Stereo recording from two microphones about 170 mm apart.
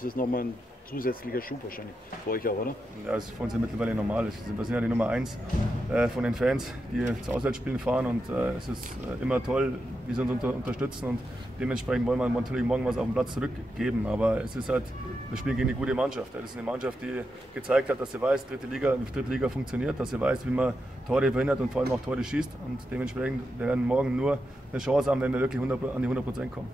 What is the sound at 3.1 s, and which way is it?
Speech, 5° right (ahead or behind).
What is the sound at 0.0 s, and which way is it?
Speech, 55° left (ahead or behind).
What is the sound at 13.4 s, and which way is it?
Speech, 5° right (ahead or behind).